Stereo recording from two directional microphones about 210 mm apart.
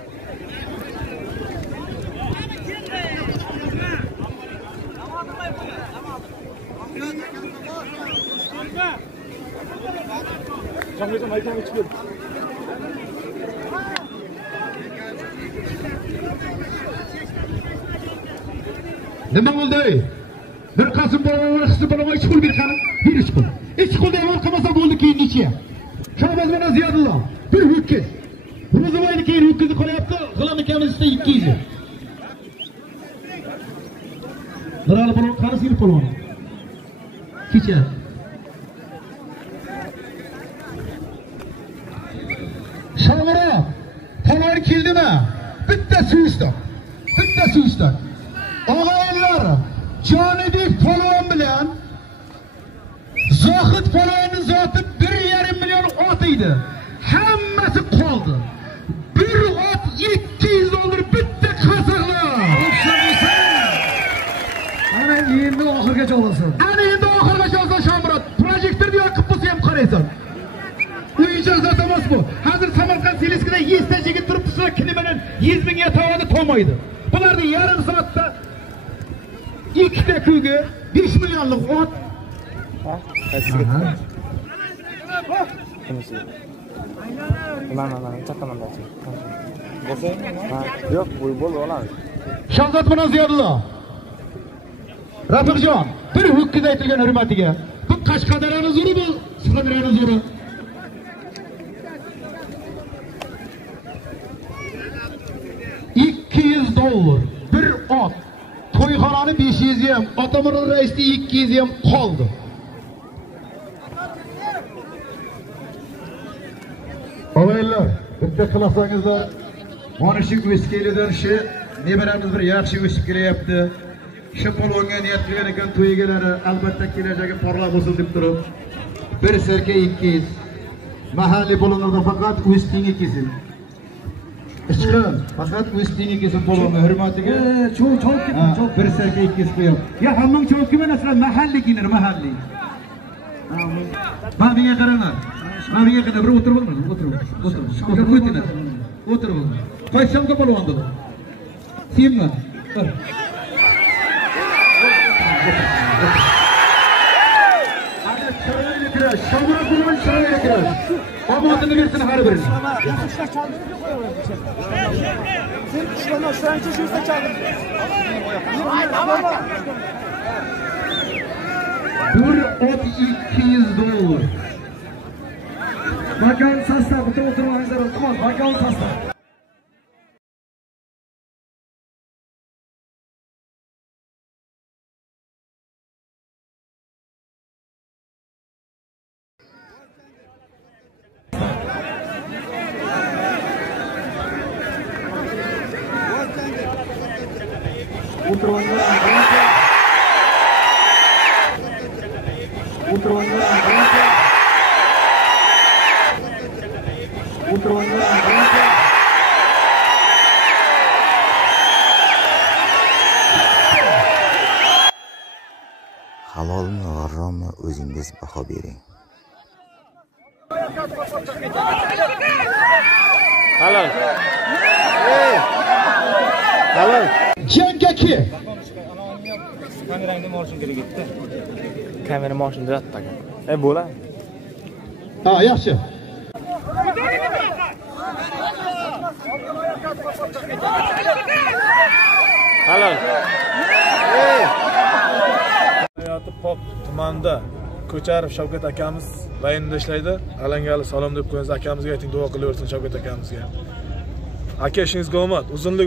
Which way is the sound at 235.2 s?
30° left (ahead or behind).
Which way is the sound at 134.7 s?
10° left (ahead or behind).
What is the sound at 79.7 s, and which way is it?
A man's voice, 30° right (ahead or behind).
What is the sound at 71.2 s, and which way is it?
A man's voice, 50° right (ahead or behind).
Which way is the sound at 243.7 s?
10° right (ahead or behind).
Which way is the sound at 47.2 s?
50° right (ahead or behind).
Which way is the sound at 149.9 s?
55° left (ahead or behind).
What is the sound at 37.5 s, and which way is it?
Speech, 45° right (ahead or behind).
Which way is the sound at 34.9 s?
35° right (ahead or behind).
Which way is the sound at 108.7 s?
30° right (ahead or behind).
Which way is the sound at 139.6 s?
45° left (ahead or behind).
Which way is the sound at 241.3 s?
45° right (ahead or behind).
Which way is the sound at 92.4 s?
25° right (ahead or behind).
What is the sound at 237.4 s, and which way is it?
Chatter, 45° right (ahead or behind).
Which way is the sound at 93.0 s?
25° right (ahead or behind).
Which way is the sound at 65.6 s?
50° right (ahead or behind).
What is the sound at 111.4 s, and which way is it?
A man's voice, 25° right (ahead or behind).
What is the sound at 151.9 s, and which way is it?
A man's voice, 55° left (ahead or behind).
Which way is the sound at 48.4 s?
35° right (ahead or behind).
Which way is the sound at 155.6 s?
55° right (ahead or behind).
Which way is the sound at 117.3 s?
5° left (ahead or behind).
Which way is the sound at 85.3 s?
50° right (ahead or behind).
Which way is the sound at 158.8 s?
50° left (ahead or behind).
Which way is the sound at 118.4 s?
35° left (ahead or behind).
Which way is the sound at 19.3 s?
50° right (ahead or behind).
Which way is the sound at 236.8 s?
40° right (ahead or behind).